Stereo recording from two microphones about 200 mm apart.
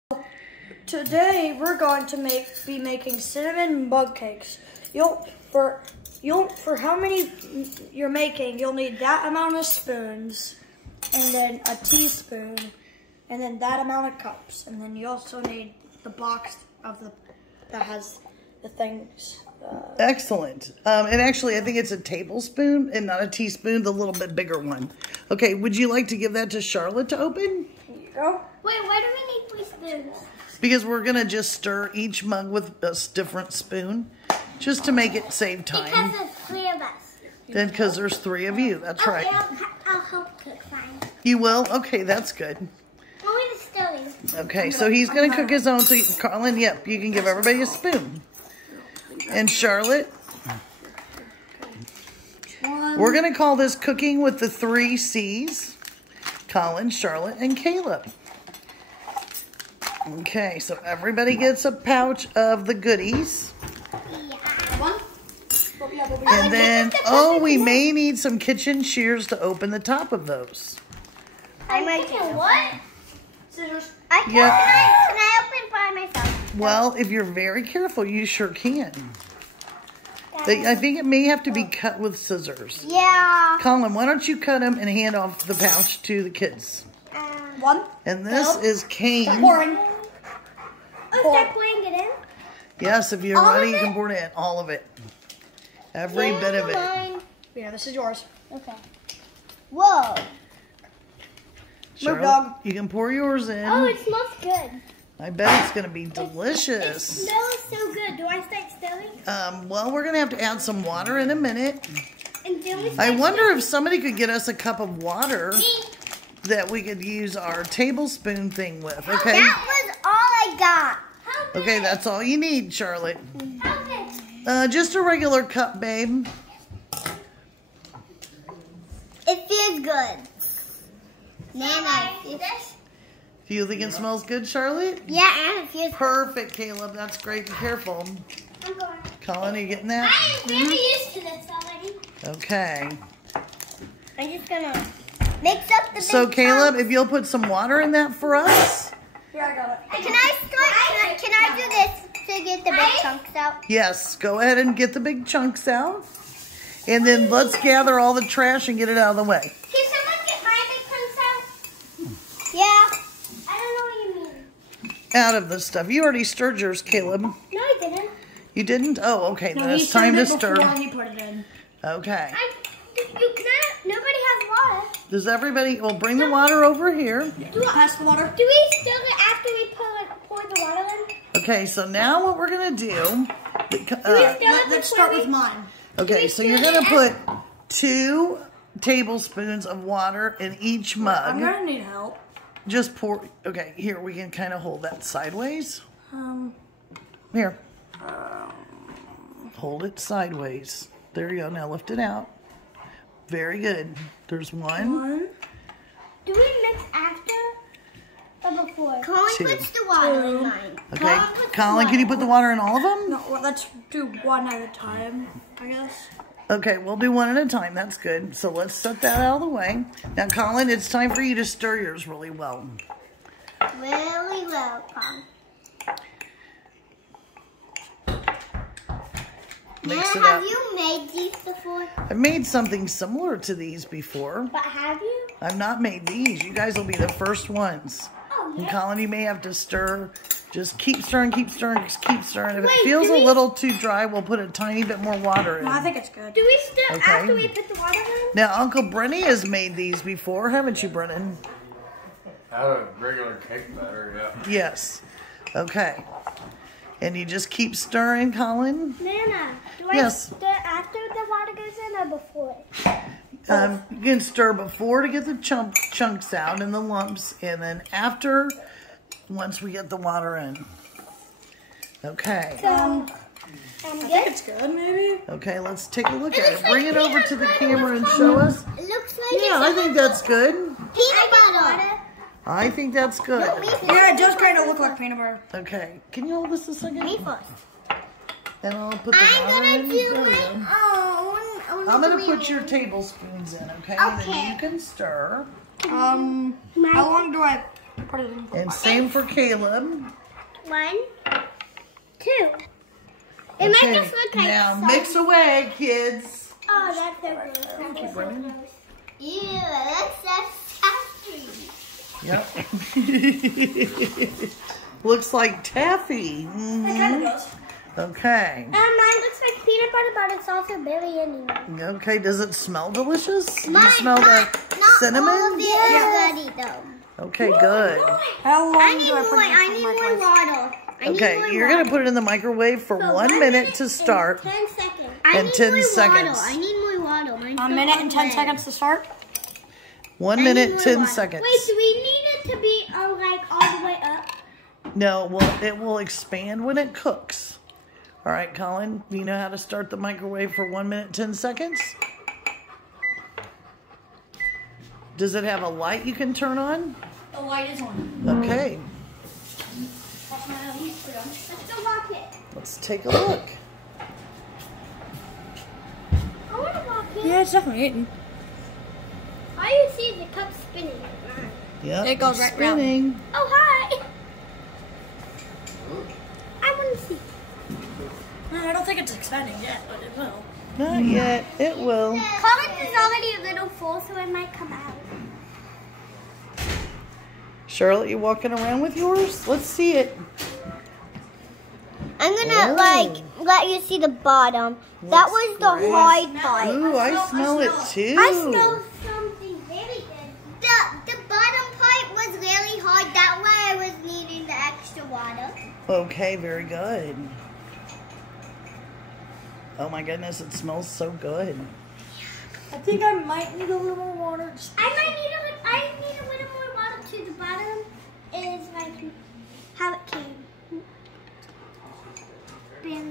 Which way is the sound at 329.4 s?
40° left (ahead or behind).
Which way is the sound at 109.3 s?
Centre (ahead or behind).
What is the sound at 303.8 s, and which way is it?
A woman's voice, 45° right (ahead or behind).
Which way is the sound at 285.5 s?
5° right (ahead or behind).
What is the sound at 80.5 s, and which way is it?
A woman's voice, 5° right (ahead or behind).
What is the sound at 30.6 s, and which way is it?
Speech, centre (ahead or behind).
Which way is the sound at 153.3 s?
5° right (ahead or behind).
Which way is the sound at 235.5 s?
Centre (ahead or behind).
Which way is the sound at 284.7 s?
50° right (ahead or behind).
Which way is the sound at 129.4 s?
10° right (ahead or behind).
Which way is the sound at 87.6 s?
Centre (ahead or behind).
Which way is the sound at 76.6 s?
5° right (ahead or behind).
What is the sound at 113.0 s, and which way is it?
Speech, centre (ahead or behind).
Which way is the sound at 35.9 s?
15° left (ahead or behind).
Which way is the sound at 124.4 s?
Centre (ahead or behind).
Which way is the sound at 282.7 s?
5° right (ahead or behind).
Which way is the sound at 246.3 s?
55° left (ahead or behind).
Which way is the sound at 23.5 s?
Centre (ahead or behind).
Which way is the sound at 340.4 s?
Centre (ahead or behind).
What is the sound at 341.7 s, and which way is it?
A child's voice, 65° left (ahead or behind).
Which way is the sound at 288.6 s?
15° right (ahead or behind).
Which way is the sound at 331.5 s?
Centre (ahead or behind).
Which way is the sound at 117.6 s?
Centre (ahead or behind).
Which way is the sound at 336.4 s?
55° left (ahead or behind).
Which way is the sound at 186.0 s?
20° right (ahead or behind).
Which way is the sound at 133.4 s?
5° right (ahead or behind).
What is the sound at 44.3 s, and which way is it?
Speech, centre (ahead or behind).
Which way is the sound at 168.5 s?
Centre (ahead or behind).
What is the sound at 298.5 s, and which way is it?
Speech, 60° right (ahead or behind).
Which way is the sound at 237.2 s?
5° right (ahead or behind).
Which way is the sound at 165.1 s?
Centre (ahead or behind).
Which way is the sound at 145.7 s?
Centre (ahead or behind).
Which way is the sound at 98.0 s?
15° right (ahead or behind).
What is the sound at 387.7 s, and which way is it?
A child's voice, centre (ahead or behind).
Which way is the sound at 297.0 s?
35° right (ahead or behind).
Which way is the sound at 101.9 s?
Centre (ahead or behind).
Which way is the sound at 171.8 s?
5° right (ahead or behind).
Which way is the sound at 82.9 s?
5° left (ahead or behind).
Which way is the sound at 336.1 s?
50° left (ahead or behind).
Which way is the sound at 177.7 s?
45° right (ahead or behind).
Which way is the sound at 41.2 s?
Centre (ahead or behind).